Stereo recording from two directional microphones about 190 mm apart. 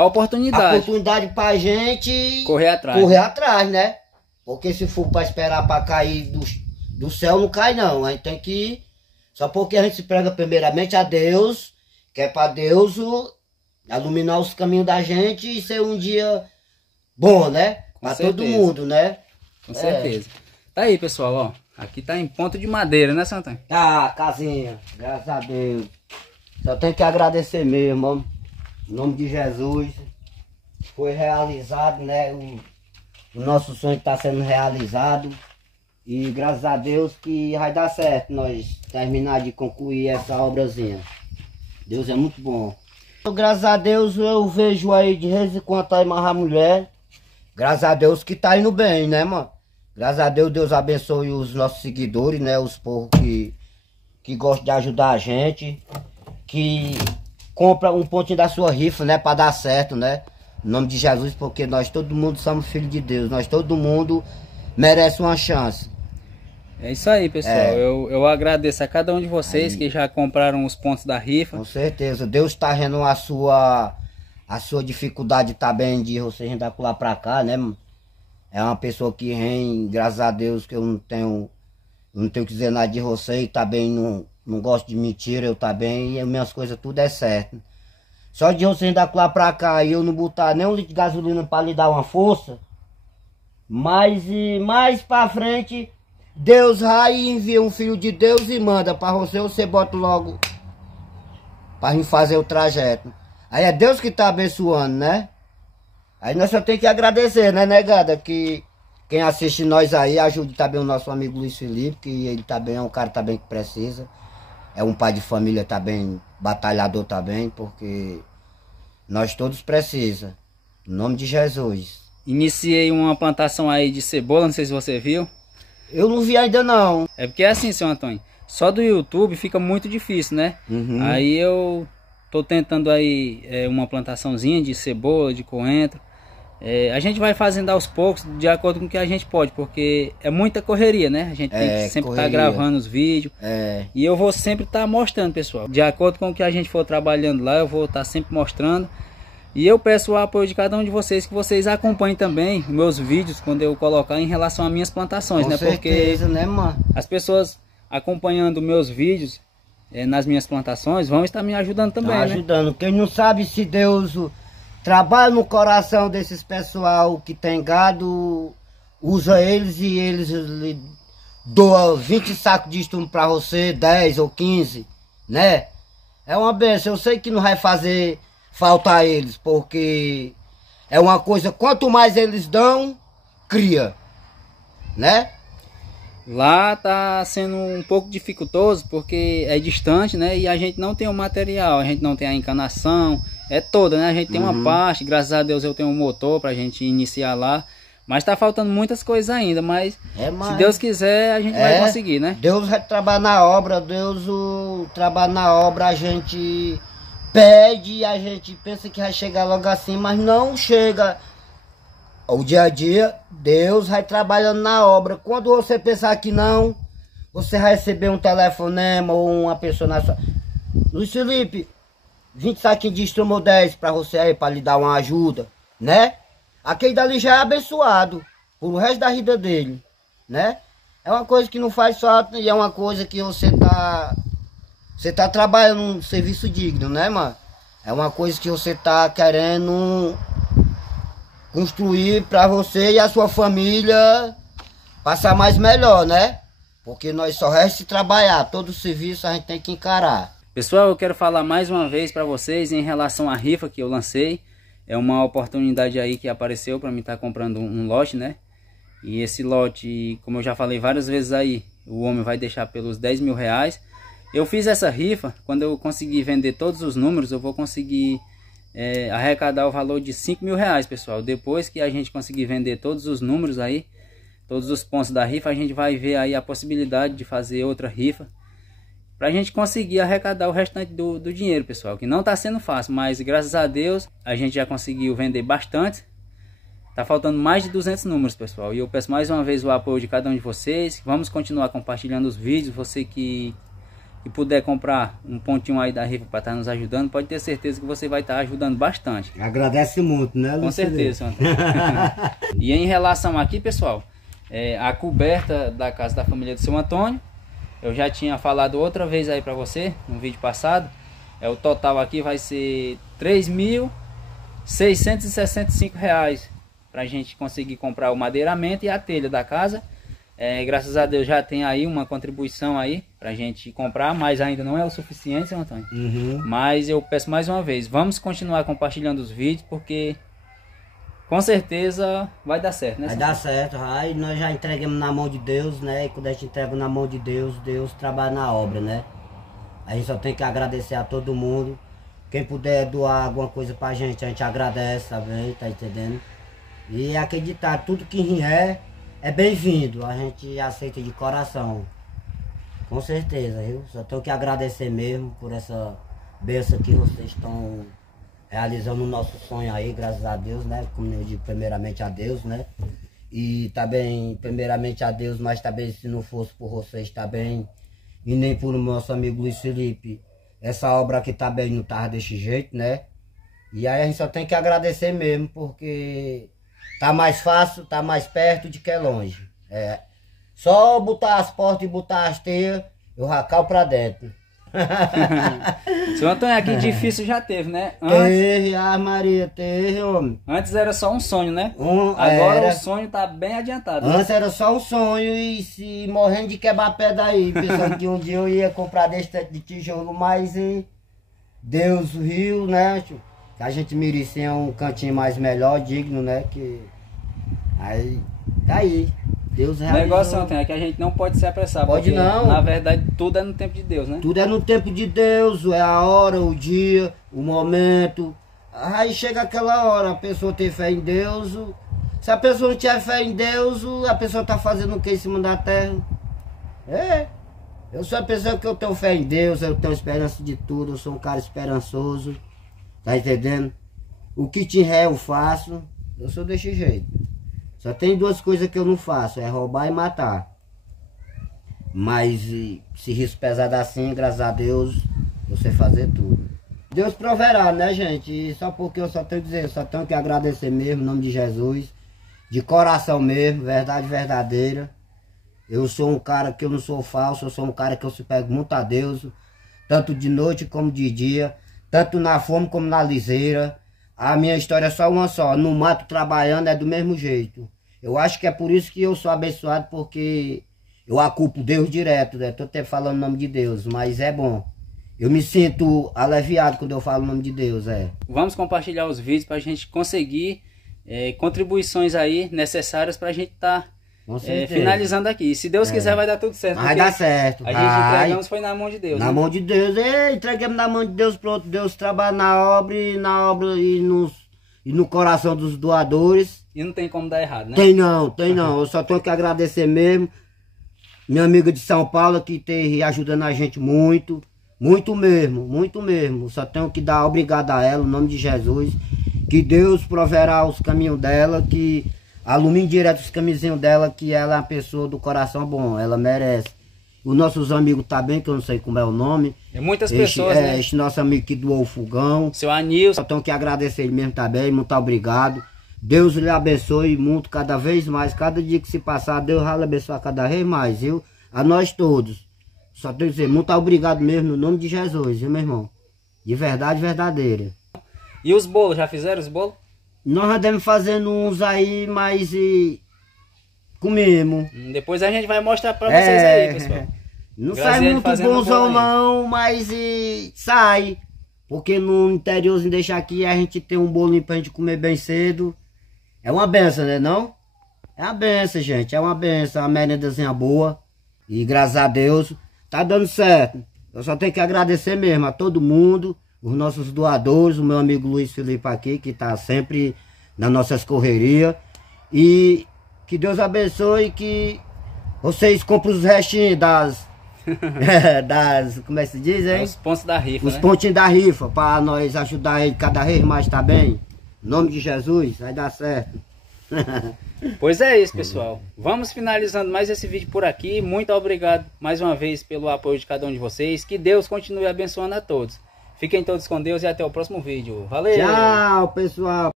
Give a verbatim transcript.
A oportunidade. A oportunidade pra gente correr atrás. Correr atrás, né? Porque se for pra esperar pra cair do, do céu, não cai não. A gente tem que... Só porque a gente se prega primeiramente a Deus, que é pra Deus o, iluminar os caminhos da gente e ser um dia bom, né? Pra todo mundo, né? Com certeza. É. Tá aí, pessoal, ó. Aqui tá em ponto de madeira, né, Santana? Tá, casinha. Graças a Deus. Só tenho que agradecer mesmo, ó. Em nome de Jesus. Foi realizado, né? O, o nosso sonho está sendo realizado. E graças a Deus que vai dar certo nós terminar de concluir essa obrazinha. Deus é muito bom. Então, graças a Deus eu vejo aí de vez em quando aí mais a mulher. Graças a Deus que tá indo bem, né, mano? Graças a Deus, Deus abençoe os nossos seguidores, né? Os povos que, que gostam de ajudar a gente. Que compra um pontinho da sua rifa, né? Pra dar certo, né? Em nome de Jesus, porque nós todo mundo somos filhos de Deus. Nós todo mundo merece uma chance. É isso aí, pessoal. É. Eu, eu agradeço a cada um de vocês aí, que já compraram os pontos da rifa. Com certeza. Deus está vendo a sua, a sua dificuldade também de você andar por lá pra cá, né? É uma pessoa que vem, graças a Deus, que eu não tenho, não tenho que dizer nada de você. E também não, não gosto de mentira, eu também. E as minhas coisas tudo é certo. Só de você andar por lá pra cá e eu não botar nem um litro de gasolina para lhe dar uma força. Mas e mais pra frente, Deus vai e envia um filho de Deus e manda pra você, você bota logo pra gente fazer o trajeto. Aí é Deus que tá abençoando, né? Aí nós só tem que agradecer, né, negada? Que quem assiste nós aí, ajude também o nosso amigo Luiz Felipe, que ele também é um cara também que precisa. É um pai de família também, batalhador também, porque nós todos precisamos. Em nome de Jesus. Iniciei uma plantação aí de cebola, não sei se você viu. Eu não vi ainda não. É porque é assim, seu Antônio, só do YouTube fica muito difícil, né? Uhum. Aí eu tô tentando aí é, uma plantaçãozinha de cebola, de coentro. É, a gente vai fazendo aos poucos, de acordo com o que a gente pode, porque é muita correria, né? A gente é, tem que sempre estar tá gravando os vídeos. É. E eu vou sempre estar tá mostrando, pessoal. De acordo com o que a gente for trabalhando lá, eu vou estar tá sempre mostrando. E eu peço o apoio de cada um de vocês, que vocês acompanhem também meus vídeos quando eu colocar em relação às minhas plantações, com né? certeza, porque né, mano? As pessoas acompanhando meus vídeos, é, nas minhas plantações, vão estar me ajudando também, tá ajudando. Né? Quem não sabe se Deus trabalha no coração desses pessoal que tem gado, usa eles e eles lhe doam vinte sacos de estrume para você, dez ou quinze, né? É uma benção. Eu sei que não vai fazer falta a eles, porque é uma coisa, quanto mais eles dão, cria, né? Lá tá sendo um pouco dificultoso, porque é distante, né? E a gente não tem o material, a gente não tem a encanação, é toda, né? A gente tem uhum. uma parte, graças a Deus eu tenho um motor pra gente iniciar lá. Mas tá faltando muitas coisas ainda, mas é, se Deus quiser, a gente é, vai conseguir, né? Deus vai trabalhar na obra, Deus o trabalha na obra, a gente pede, a gente pensa que vai chegar logo assim, mas não chega. O dia a dia, Deus vai trabalhando na obra. Quando você pensar que não, você vai receber um telefonema ou uma pessoa na sua... Luiz Felipe, vinte saquinhos de estrume ou dez para você aí, para lhe dar uma ajuda, né? Aquele dali já é abençoado por o resto da vida dele, né? É uma coisa que não faz só, e é uma coisa que você tá você tá trabalhando um serviço digno, né, mano? É uma coisa que você tá querendo construir para você e a sua família passar mais melhor, né? Porque nós só resta trabalhar, todo o serviço a gente tem que encarar. Pessoal, eu quero falar mais uma vez para vocês em relação à rifa que eu lancei. É uma oportunidade aí que apareceu para mim estar comprando um lote, né? E esse lote, como eu já falei várias vezes aí, o homem vai deixar pelos dez mil reais. Eu fiz essa rifa, quando eu conseguir vender todos os números, eu vou conseguir é, arrecadar o valor de cinco mil reais, pessoal. Depois que a gente conseguir vender todos os números aí, todos os pontos da rifa, a gente vai ver aí a possibilidade de fazer outra rifa. Pra gente conseguir arrecadar o restante do, do dinheiro, pessoal. Que não tá sendo fácil, mas graças a Deus a gente já conseguiu vender bastante. Tá faltando mais de duzentos números, pessoal. E eu peço mais uma vez o apoio de cada um de vocês. Vamos continuar compartilhando os vídeos. Você que, que puder comprar um pontinho aí da rifa para estar nos ajudando, pode ter certeza que você vai estar ajudando bastante. Agradece muito, né, Luiz? Com certeza. E em relação aqui, pessoal, é, a coberta da casa da família do seu Antônio, eu já tinha falado outra vez aí para você, no vídeo passado. É, o total aqui vai ser três mil seiscentos e sessenta e cinco reais. para a gente conseguir comprar o madeiramento e a telha da casa. É, graças a Deus já tem aí uma contribuição aí para a gente comprar, mas ainda não é o suficiente, seu Antônio. Uhum. Mas eu peço mais uma vez, vamos continuar compartilhando os vídeos, porque com certeza vai dar certo, né? Vai dar certo, aí nós já entregamos na mão de Deus, né? E quando a gente entrega na mão de Deus, Deus trabalha na obra, né? A gente só tem que agradecer a todo mundo. Quem puder doar alguma coisa pra gente, a gente agradece, sabe? Tá entendendo? E acreditar, tudo que vier é bem-vindo, a gente aceita de coração. Com certeza, viu? Só tenho que agradecer mesmo por essa bênção que vocês estão realizando o nosso sonho aí, graças a Deus, né? Como eu digo, primeiramente a Deus, né? E também, primeiramente a Deus, mas também se não fosse por vocês também, e nem por nosso amigo Luiz Felipe, essa obra aqui também não tava desse jeito, né? E aí a gente só tem que agradecer mesmo, porque tá mais fácil, tá mais perto de que é longe. É. Só botar as portas e botar as teias, eu racal pra dentro. Seu Antônio, aqui difícil já teve, né? Antes, teve, a Maria, teve, homem. Antes era só um sonho, né? Um, Agora era... o sonho tá bem adiantado. Antes né? era só um sonho e se morrendo de quebrar pedra aí, pensando que um dia eu ia comprar desse tanto de tijolo, mas e Deus riu, né? Que a gente merecia um cantinho mais melhor, digno, né? Que aí, tá aí. Deus realizou. O negócio, Antônio, é que a gente não pode se apressar. Pode não. Na verdade, tudo é no tempo de Deus, né? Tudo é no tempo de Deus, é a hora, o dia, o momento. Aí chega aquela hora, a pessoa tem fé em Deus. Se a pessoa não tiver fé em Deus, a pessoa tá fazendo o que em cima da terra? É. Eu sou a pessoa que eu tenho fé em Deus, eu tenho esperança de tudo, eu sou um cara esperançoso. Tá entendendo? O que tiver eu faço, eu sou desse jeito. Só tem duas coisas que eu não faço, é roubar e matar. Mas se risco pesado assim, graças a Deus, eu sei fazer tudo. Deus proverá, né, gente? E só porque eu só tenho que dizer, só tenho que agradecer mesmo, em nome de Jesus. De coração mesmo, verdade verdadeira. Eu sou um cara que eu não sou falso, eu sou um cara que eu se pego muito a Deus. Tanto de noite como de dia. Tanto na fome como na liseira. A minha história é só uma só. No mato trabalhando é do mesmo jeito. Eu acho que é por isso que eu sou abençoado, porque eu aculpo Deus direto, né? Tô até falando o nome de Deus, mas é bom. Eu me sinto aliviado quando eu falo o nome de Deus, é. Vamos compartilhar os vídeos para a gente conseguir é, contribuições aí necessárias para a gente estar tá, é, finalizando aqui. E se Deus é. quiser vai dar tudo certo. Vai dar certo. A gente vai. entregamos foi na mão de Deus. Na né? mão de Deus, é, entreguemos na mão de Deus, pronto. Deus trabalha na obra e na obra e nos... E no coração dos doadores. E não tem como dar errado, né? Tem não, tem uhum. não. Eu só tenho que agradecer mesmo. Minha amiga de São Paulo que está ajudando a gente muito. Muito mesmo, muito mesmo. Só tenho que dar obrigado a ela, em nome de Jesus. Que Deus proverá os caminhos dela. Que alumine direto os caminhos dela. Que ela é uma pessoa do coração bom. Ela merece. Os nossos amigos tá bem, que eu não sei como é o nome. É muitas este, pessoas, é, né? Este nosso amigo que doou o fogão. Seu Anilson. Então que agradecer ele mesmo também, muito obrigado. Deus lhe abençoe muito, cada vez mais. Cada dia que se passar, Deus vai lhe abençoar cada vez mais, viu? A nós todos. Só tenho que dizer, muito obrigado mesmo, no nome de Jesus, viu, meu irmão? De verdade verdadeira. E os bolos, já fizeram os bolos? Nós já devemos fazendo uns aí, mas... E... comemos. Depois a gente vai mostrar pra vocês é, aí, pessoal. Não Graziele sai muito bonzão não, mas e, sai. Porque no interiorzinho deixar aqui, a gente tem um bolinho pra gente comer bem cedo. É uma benção, né não? É uma benção, gente. É uma benção, uma merendazinha boa. E graças a Deus, tá dando certo. Eu só tenho que agradecer mesmo a todo mundo. Os nossos doadores, o meu amigo Luiz Felipe aqui, que tá sempre nas nossas correrias. E... que Deus abençoe, que vocês comprem os restinhos das, é, das, como é que se diz, hein? Os pontos da rifa, Os né? pontinhos da rifa, para nós ajudar ele cada vez mais, tá bem? Em nome de Jesus, vai dar certo. Pois é isso, pessoal. Vamos finalizando mais esse vídeo por aqui. Muito obrigado mais uma vez pelo apoio de cada um de vocês. Que Deus continue abençoando a todos. Fiquem todos com Deus e até o próximo vídeo. Valeu! Tchau, pessoal!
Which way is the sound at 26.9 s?
15° left (ahead or behind).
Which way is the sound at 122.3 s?
60° left (ahead or behind).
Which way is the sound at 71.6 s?
15° left (ahead or behind).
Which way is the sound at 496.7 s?
Centre (ahead or behind).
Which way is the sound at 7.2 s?
10° left (ahead or behind).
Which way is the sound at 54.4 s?
10° left (ahead or behind).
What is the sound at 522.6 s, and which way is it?
Speech, centre (ahead or behind).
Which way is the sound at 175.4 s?
Centre (ahead or behind).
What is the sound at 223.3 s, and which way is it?
A woman's voice, 15° left (ahead or behind).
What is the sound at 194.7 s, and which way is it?
Speech, 60° left (ahead or behind).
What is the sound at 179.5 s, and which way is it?
Speech, 10° left (ahead or behind).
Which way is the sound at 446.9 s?
25° left (ahead or behind).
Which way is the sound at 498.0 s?
20° left (ahead or behind).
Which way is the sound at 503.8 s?
20° left (ahead or behind).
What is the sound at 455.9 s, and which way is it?
Speech, 20° left (ahead or behind).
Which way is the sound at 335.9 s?
25° left (ahead or behind).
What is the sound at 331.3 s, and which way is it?
Speech, centre (ahead or behind).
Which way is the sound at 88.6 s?
15° left (ahead or behind).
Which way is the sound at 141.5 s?
15° left (ahead or behind).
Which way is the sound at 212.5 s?
15° left (ahead or behind).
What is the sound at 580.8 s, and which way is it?
Speech, 20° left (ahead or behind).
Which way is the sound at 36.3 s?
35° right (ahead or behind).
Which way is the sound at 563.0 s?
30° left (ahead or behind).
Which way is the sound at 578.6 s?
20° left (ahead or behind).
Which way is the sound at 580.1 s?
Centre (ahead or behind).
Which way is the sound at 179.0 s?
35° left (ahead or behind).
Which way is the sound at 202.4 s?
15° left (ahead or behind).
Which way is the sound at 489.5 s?
20° left (ahead or behind).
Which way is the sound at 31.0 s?
45° right (ahead or behind).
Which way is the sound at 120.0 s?
15° left (ahead or behind).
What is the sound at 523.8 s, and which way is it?
Speech, 20° left (ahead or behind).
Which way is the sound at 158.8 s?
60° left (ahead or behind).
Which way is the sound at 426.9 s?
20° left (ahead or behind).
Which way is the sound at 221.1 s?
15° left (ahead or behind).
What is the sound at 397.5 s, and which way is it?
Speech, 5° right (ahead or behind).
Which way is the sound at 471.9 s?
20° left (ahead or behind).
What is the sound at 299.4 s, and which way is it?
Speech, 55° left (ahead or behind).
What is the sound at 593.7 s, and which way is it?
Speech, 40° left (ahead or behind).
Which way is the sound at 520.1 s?
20° left (ahead or behind).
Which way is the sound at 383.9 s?
20° left (ahead or behind).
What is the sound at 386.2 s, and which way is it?
Speech, centre (ahead or behind).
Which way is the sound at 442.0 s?
25° left (ahead or behind).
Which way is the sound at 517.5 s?
10° left (ahead or behind).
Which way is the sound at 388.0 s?
25° left (ahead or behind).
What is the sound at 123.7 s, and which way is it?
Speech, 55° left (ahead or behind).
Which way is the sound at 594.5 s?
5° right (ahead or behind).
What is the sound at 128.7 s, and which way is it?
Speech, 60° left (ahead or behind).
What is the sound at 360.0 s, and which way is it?
Speech, 20° left (ahead or behind).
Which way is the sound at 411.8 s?
20° left (ahead or behind).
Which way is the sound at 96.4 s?
15° left (ahead or behind).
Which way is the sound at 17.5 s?
10° left (ahead or behind).